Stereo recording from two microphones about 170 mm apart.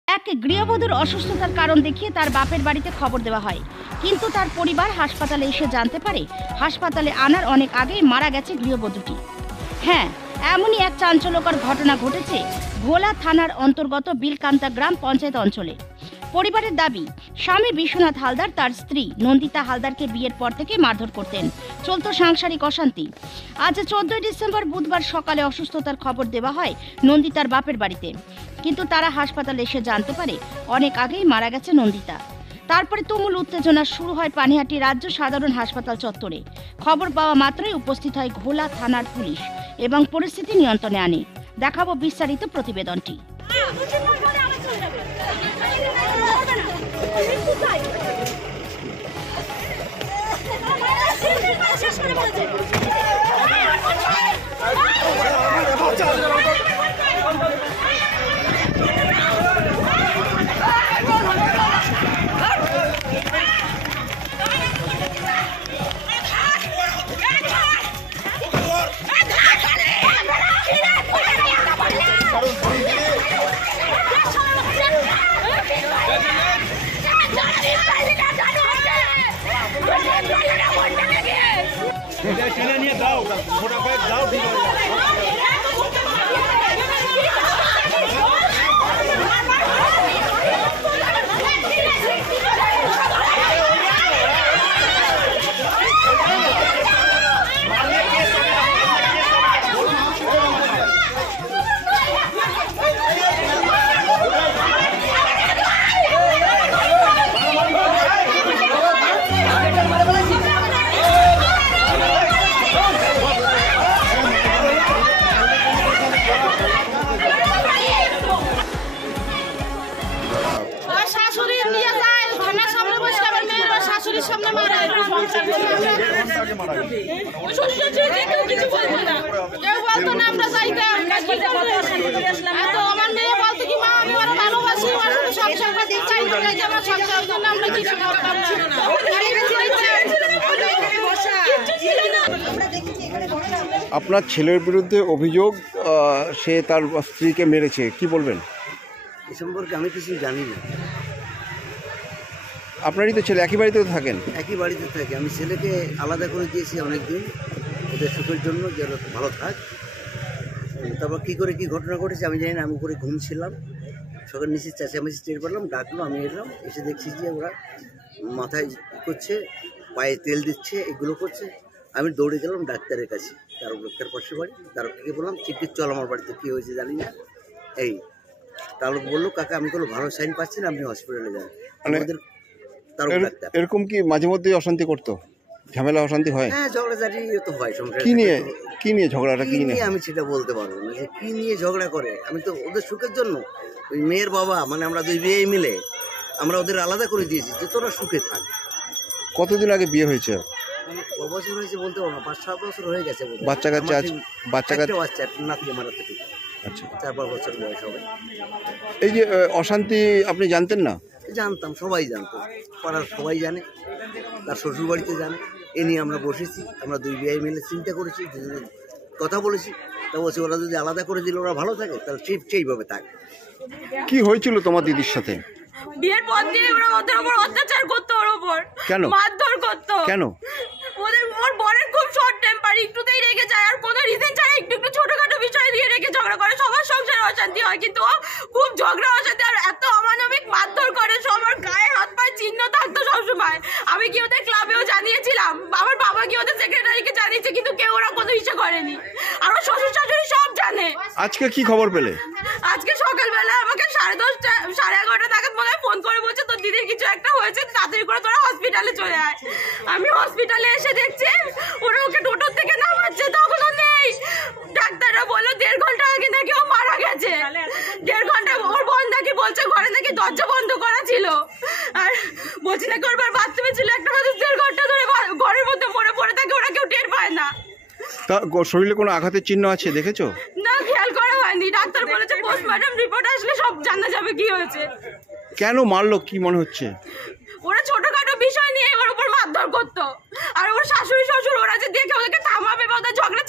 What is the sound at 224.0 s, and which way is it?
Speech, 5° left (ahead or behind).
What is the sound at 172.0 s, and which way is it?
Speech, 5° left (ahead or behind).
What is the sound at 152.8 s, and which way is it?
Speech, 5° left (ahead or behind).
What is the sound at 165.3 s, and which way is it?
Speech, 5° left (ahead or behind).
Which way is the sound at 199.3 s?
Centre (ahead or behind).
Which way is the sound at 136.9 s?
Centre (ahead or behind).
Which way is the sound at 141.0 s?
75° left (ahead or behind).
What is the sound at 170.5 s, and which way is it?
Speech, 20° left (ahead or behind).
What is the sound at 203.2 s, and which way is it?
Speech, centre (ahead or behind).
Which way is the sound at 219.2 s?
5° left (ahead or behind).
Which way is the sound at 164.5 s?
25° left (ahead or behind).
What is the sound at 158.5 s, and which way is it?
Speech, centre (ahead or behind).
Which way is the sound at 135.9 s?
10° left (ahead or behind).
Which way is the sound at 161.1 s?
5° left (ahead or behind).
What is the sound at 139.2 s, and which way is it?
Speech, 5° left (ahead or behind).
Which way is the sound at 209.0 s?
Centre (ahead or behind).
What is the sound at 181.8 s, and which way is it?
A man's voice, 5° left (ahead or behind).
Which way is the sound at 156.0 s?
Centre (ahead or behind).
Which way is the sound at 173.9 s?
5° left (ahead or behind).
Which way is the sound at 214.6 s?
5° left (ahead or behind).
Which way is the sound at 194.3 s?
Centre (ahead or behind).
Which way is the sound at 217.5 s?
25° left (ahead or behind).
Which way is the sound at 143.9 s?
5° left (ahead or behind).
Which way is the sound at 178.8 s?
5° left (ahead or behind).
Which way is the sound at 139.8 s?
10° left (ahead or behind).